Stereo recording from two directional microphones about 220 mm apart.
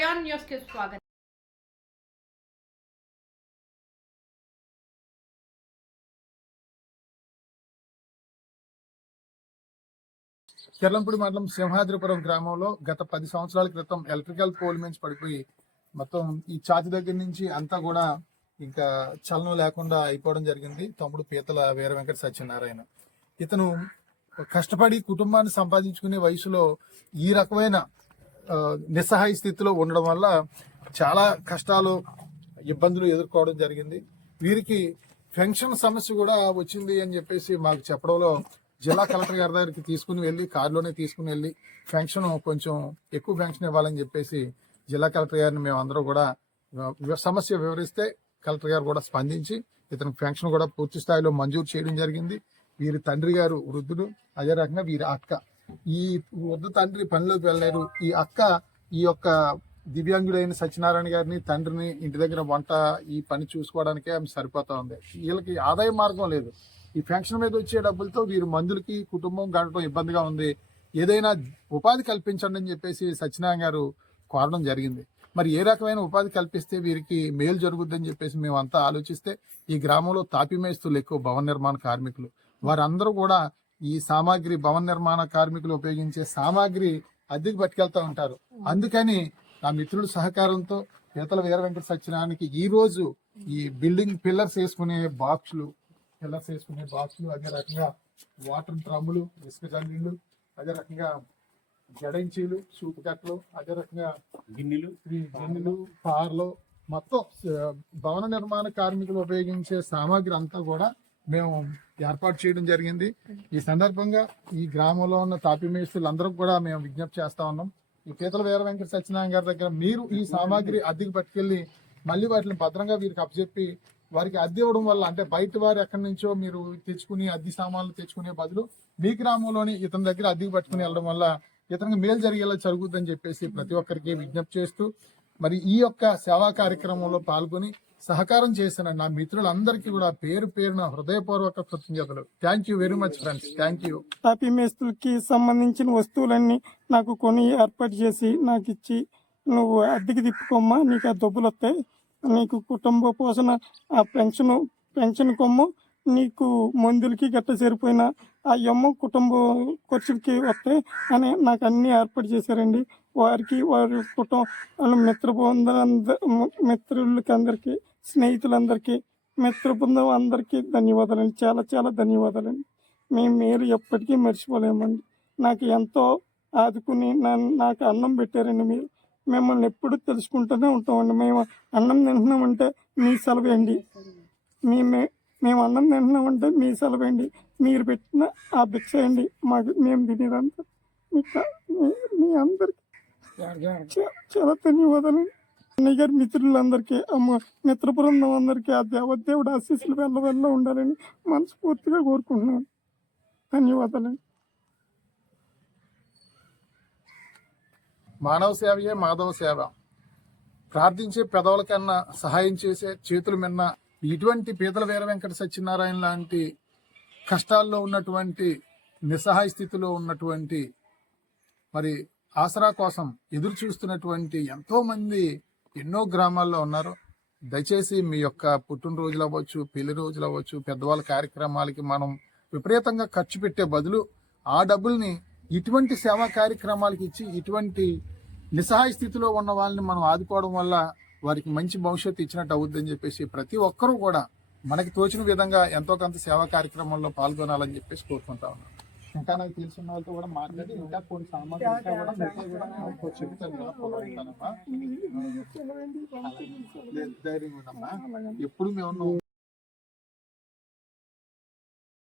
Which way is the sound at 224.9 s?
5° left (ahead or behind).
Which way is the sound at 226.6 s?
25° left (ahead or behind).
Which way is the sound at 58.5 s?
25° left (ahead or behind).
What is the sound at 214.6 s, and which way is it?
Speech, centre (ahead or behind).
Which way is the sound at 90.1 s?
25° left (ahead or behind).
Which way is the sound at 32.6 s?
25° left (ahead or behind).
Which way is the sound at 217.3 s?
30° left (ahead or behind).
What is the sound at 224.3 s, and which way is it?
Speech, 5° left (ahead or behind).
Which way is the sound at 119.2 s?
30° left (ahead or behind).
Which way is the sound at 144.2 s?
15° left (ahead or behind).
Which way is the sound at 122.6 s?
30° left (ahead or behind).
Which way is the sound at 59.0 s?
5° right (ahead or behind).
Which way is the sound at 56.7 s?
30° left (ahead or behind).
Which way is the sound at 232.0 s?
20° left (ahead or behind).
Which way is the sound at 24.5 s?
35° left (ahead or behind).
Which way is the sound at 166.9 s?
20° left (ahead or behind).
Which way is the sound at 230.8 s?
Centre (ahead or behind).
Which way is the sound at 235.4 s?
10° right (ahead or behind).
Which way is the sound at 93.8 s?
25° left (ahead or behind).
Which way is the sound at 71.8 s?
25° left (ahead or behind).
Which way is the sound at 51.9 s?
35° left (ahead or behind).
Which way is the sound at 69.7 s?
20° left (ahead or behind).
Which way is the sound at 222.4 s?
25° left (ahead or behind).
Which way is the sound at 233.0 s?
20° left (ahead or behind).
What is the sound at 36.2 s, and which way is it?
Speech, 45° left (ahead or behind).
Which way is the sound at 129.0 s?
25° left (ahead or behind).